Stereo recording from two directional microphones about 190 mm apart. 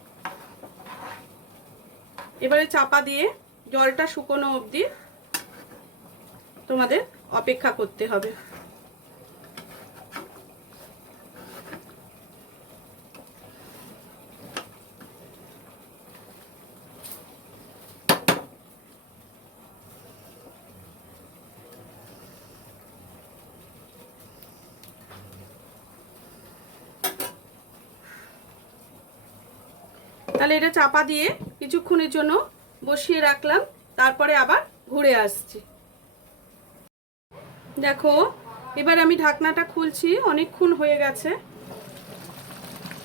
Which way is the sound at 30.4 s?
65° right (ahead or behind).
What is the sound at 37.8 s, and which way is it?
A woman's voice, 65° right (ahead or behind).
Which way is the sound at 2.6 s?
70° right (ahead or behind).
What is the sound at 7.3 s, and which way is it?
Speech, 70° right (ahead or behind).